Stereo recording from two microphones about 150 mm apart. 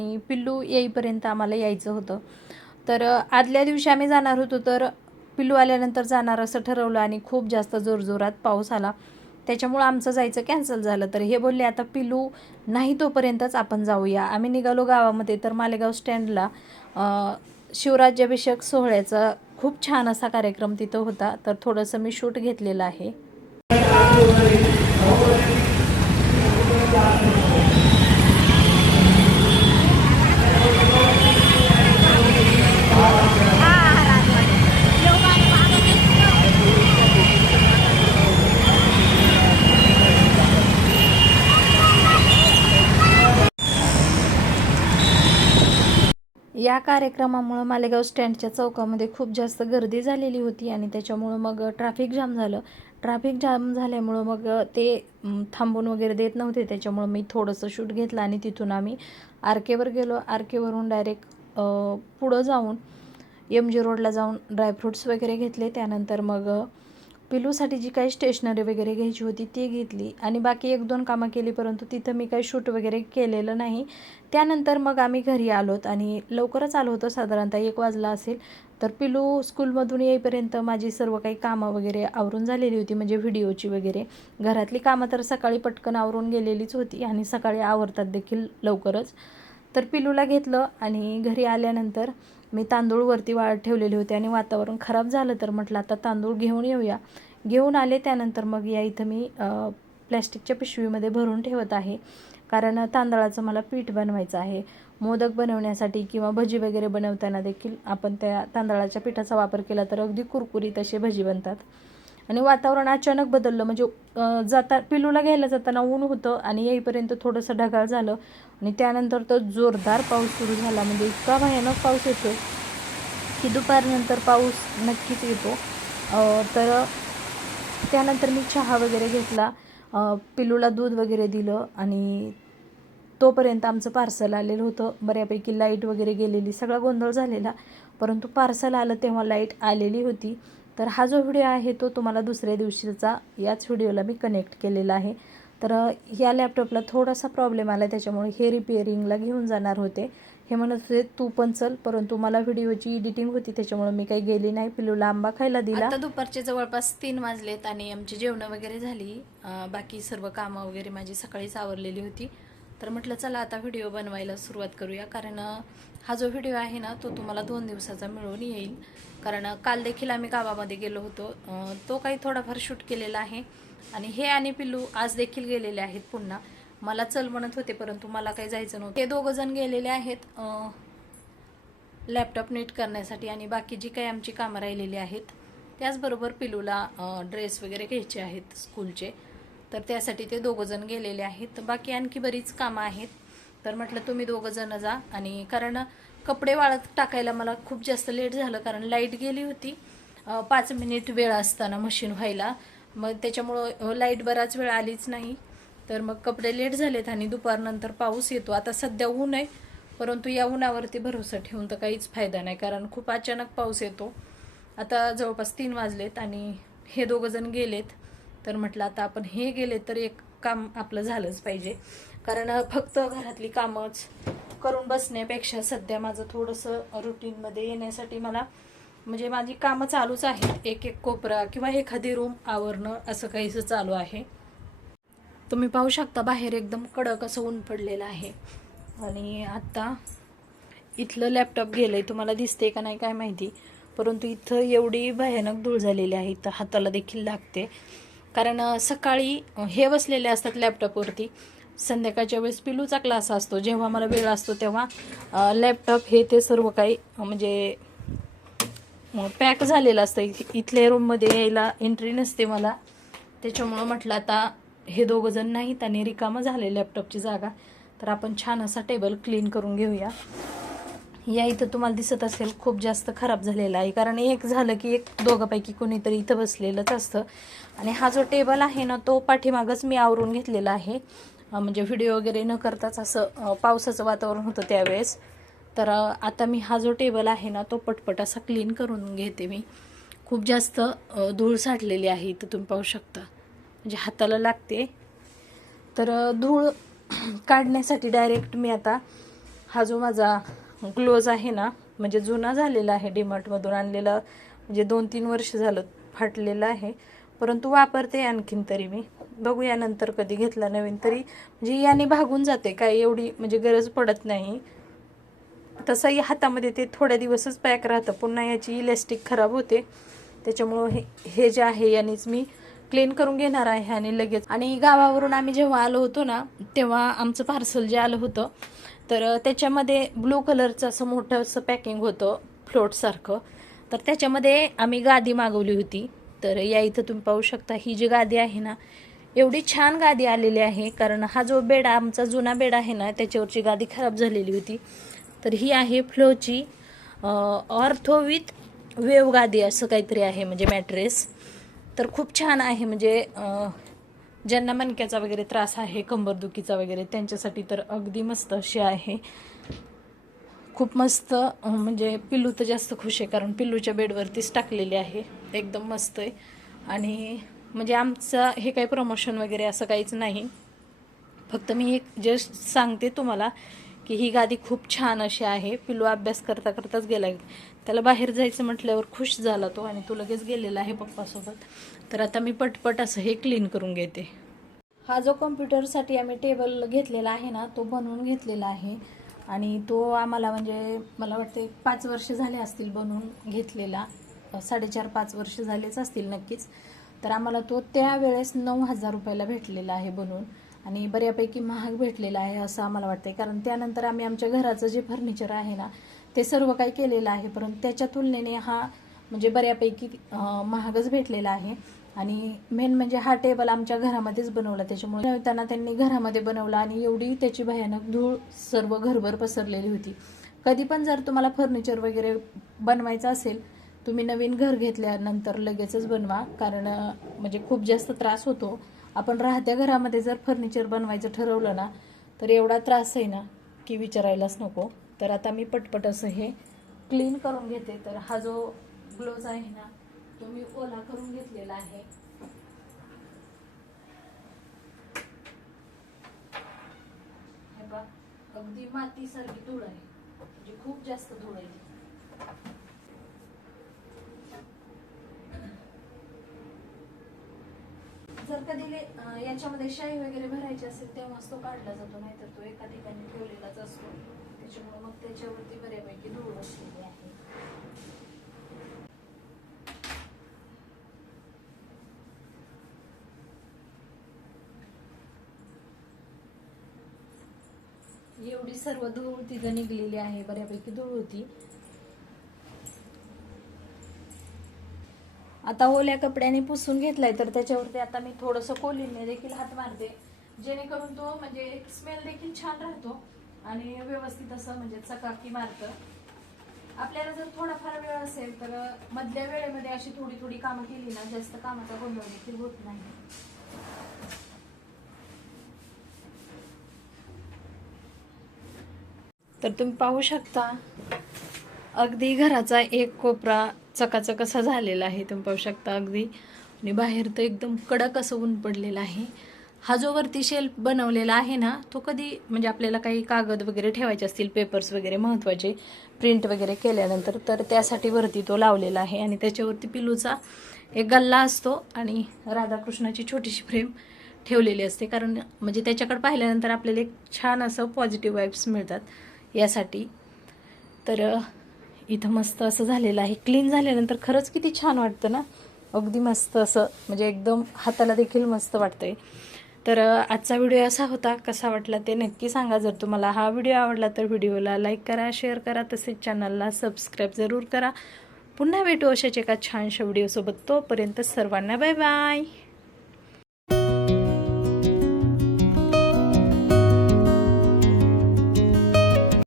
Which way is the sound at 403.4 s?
20° left (ahead or behind).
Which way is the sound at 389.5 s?
15° left (ahead or behind).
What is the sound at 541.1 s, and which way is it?
A woman's voice, 5° left (ahead or behind).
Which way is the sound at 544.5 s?
30° left (ahead or behind).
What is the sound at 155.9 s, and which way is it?
A woman's voice, 5° left (ahead or behind).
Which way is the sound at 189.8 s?
5° left (ahead or behind).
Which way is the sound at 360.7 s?
20° left (ahead or behind).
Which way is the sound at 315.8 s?
5° left (ahead or behind).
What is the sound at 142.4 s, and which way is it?
A woman's voice, 10° right (ahead or behind).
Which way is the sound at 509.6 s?
5° right (ahead or behind).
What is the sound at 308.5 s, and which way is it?
A woman's voice, 10° left (ahead or behind).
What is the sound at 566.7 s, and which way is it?
Music, centre (ahead or behind).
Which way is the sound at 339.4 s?
10° right (ahead or behind).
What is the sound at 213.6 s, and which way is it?
A woman's voice, 5° left (ahead or behind).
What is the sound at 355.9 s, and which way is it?
A woman's voice, 5° left (ahead or behind).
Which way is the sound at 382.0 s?
Centre (ahead or behind).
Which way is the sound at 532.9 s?
15° left (ahead or behind).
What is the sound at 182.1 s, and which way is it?
A woman's voice, 5° left (ahead or behind).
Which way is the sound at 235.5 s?
5° right (ahead or behind).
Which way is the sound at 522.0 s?
Centre (ahead or behind).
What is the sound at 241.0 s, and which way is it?
A woman's voice, 10° left (ahead or behind).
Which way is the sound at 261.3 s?
10° left (ahead or behind).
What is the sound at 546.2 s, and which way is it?
A woman's voice, 15° left (ahead or behind).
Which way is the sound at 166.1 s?
5° left (ahead or behind).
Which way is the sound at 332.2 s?
5° left (ahead or behind).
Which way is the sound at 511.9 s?
10° right (ahead or behind).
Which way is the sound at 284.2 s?
Centre (ahead or behind).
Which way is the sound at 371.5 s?
Centre (ahead or behind).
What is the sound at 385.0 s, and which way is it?
A woman's voice, 35° left (ahead or behind).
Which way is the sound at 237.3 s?
Centre (ahead or behind).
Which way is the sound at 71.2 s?
10° right (ahead or behind).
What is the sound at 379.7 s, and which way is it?
A woman's voice, 5° left (ahead or behind).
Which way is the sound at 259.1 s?
Centre (ahead or behind).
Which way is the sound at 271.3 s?
10° left (ahead or behind).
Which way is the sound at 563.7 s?
Centre (ahead or behind).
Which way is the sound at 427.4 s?
30° left (ahead or behind).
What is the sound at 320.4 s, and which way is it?
A woman's voice, 15° left (ahead or behind).